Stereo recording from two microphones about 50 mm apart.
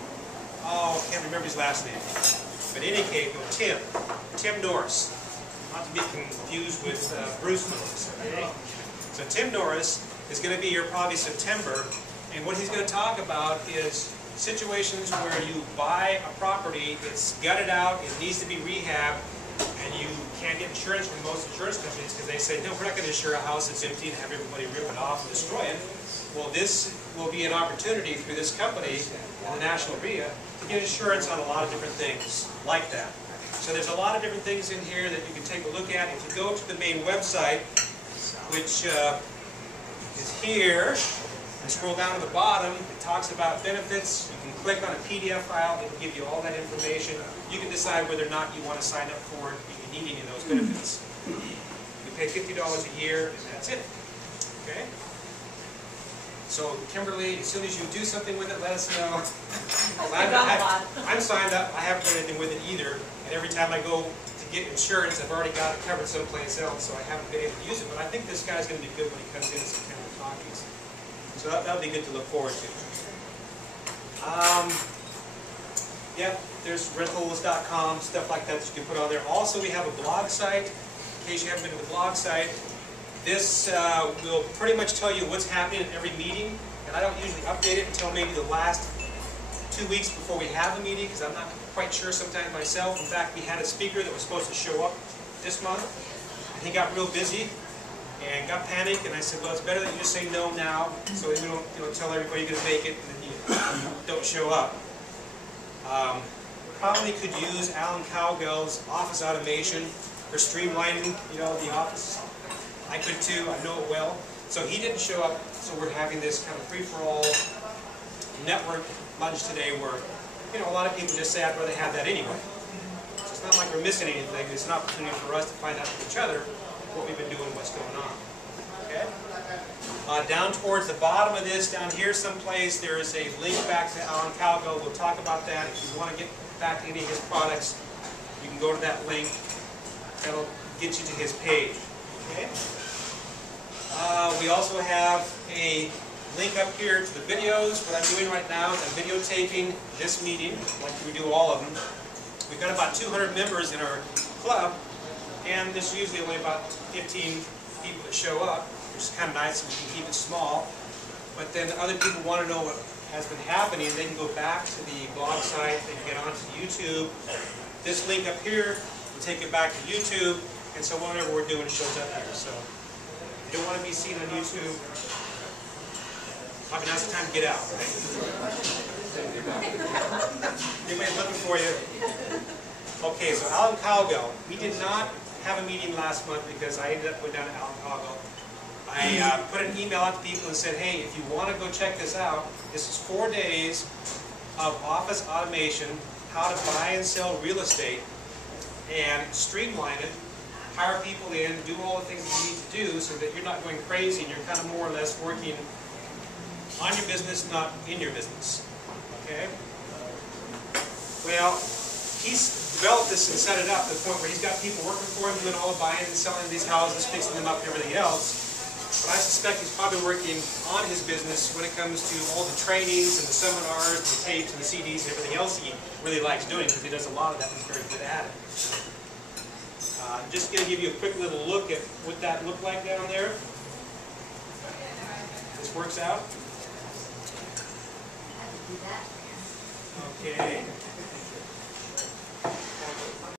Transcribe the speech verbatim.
Oh, I can't remember his last name. But in any case, no, Tim. Tim Norris. Not to be confused with uh, Bruce Norris. Okay? So Tim Norris is going to be here probably September, and what he's going to talk about is situations where you buy a property, it's gutted out, it needs to be rehabbed, and you can't get insurance from most insurance companies because they say, no, we're not going to insure a house that's empty and have everybody rip it off and destroy it. Well, this will be an opportunity through this company in the National R I A to get insurance on a lot of different things like that. So there's a lot of different things in here that you can take a look at. If you go to the main website, which uh, is here, and scroll down to the bottom, it talks about benefits. You can click on a P D F file, it will give you all that information. You can decide whether or not you want to sign up for it if you need any of those benefits. You pay fifty dollars a year, and that's it. Okay? So, Kimberly, as soon as you do something with it, let us know. I'm, I, I'm signed up. I haven't done anything with it either. And every time I go to get insurance, I've already got it covered someplace else, so I haven't been able to use it. But I think this guy's going to be good when he comes in in September talking. So that, that'll be good to look forward to. Um, yep, there's rentals dot com, stuff like that that you can put on there. Also, we have a blog site. In case you haven't been to the blog site, this uh, will pretty much tell you what's happening at every meeting. And I don't usually update it until maybe the last two weeks before we have the meeting, because I'm not quite sure sometimes myself. In fact, we had a speaker that was supposed to show up this month, and he got real busy and got panicked, and I said, well, it's better that you just say no now, so we don't, you know, tell everybody you're going to make it, and then you don't show up. Um, probably could use Alan Cowgill's office automation for streamlining, you know, the office. I could too, I know it well. So he didn't show up, so we're having this kind of free-for-all network lunch today where, you know, a lot of people just say, I'd rather have that anyway. So it's not like we're missing anything, it's an opportunity for us to find out from each other what we've been doing, what's going on. Okay? Uh, down towards the bottom of this, down here someplace, there is a link back to Alan Cowgill. We'll talk about that. If you want to get back to any of his products, you can go to that link. That'll get you to his page. Okay? Uh, we also have a link up here to the videos. What I'm doing right now is I'm videotaping this meeting, like we do all of them. We've got about two hundred members in our club, and there's usually only about fifteen people that show up, which is kind of nice, so we can keep it small. But then other people want to know what has been happening, they can go back to the blog site, they can get onto YouTube. This link up here will take it back to YouTube, and so whatever we're doing shows up here. So if you don't want to be seen on YouTube, probably now's the time to get out, right? Anybody's looking for you. Okay, so Alan Cowgill. We did not have a meeting last month because I ended up going down to Alan Cowgill. I uh, put an email out to people and said, hey, if you want to go check this out, this is four days of office automation, how to buy and sell real estate, and streamline it, hire people in, do all the things that you need to do so that you're not going crazy and you're kind of more or less working on your business, not in your business. Okay? Well, he's developed this and set it up to the point where he's got people working for him doing all the buying and selling these houses, fixing them up and everything else. But I suspect he's probably working on his business when it comes to all the trainings and the seminars, and the tapes and the C Ds and everything else he really likes doing, because he does a lot of that and he's very good at it. Uh, I'm just going to give you a quick little look at what that looked like down there. This works out. Okay.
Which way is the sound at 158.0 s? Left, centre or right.
Centre.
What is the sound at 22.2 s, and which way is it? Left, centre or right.
Speech, centre.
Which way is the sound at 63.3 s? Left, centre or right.
Centre.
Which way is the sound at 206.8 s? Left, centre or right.
Centre.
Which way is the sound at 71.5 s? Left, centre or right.
Centre.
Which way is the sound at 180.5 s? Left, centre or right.
Centre.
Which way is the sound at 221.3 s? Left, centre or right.
Centre.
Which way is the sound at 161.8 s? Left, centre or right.
Centre.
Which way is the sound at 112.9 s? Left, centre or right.
Centre.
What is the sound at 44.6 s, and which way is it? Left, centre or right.
Speech, centre.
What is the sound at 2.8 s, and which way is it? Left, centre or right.
Speech, centre.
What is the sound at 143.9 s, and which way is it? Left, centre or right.
Speech, centre.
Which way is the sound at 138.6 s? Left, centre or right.
Centre.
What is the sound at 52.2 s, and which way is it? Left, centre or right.
Speech, centre.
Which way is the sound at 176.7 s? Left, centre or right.
Centre.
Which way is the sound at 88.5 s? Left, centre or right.
Centre.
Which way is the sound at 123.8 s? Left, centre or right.
Centre.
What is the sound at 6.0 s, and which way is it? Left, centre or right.
Speech, right.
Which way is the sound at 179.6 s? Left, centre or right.
Right.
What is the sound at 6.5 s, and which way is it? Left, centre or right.
Speech, centre.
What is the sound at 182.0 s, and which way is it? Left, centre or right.
Speech, right.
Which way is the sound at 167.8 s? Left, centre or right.
Centre.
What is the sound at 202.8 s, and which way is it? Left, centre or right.
Speech, centre.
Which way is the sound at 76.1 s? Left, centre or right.
Centre.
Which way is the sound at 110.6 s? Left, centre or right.
Centre.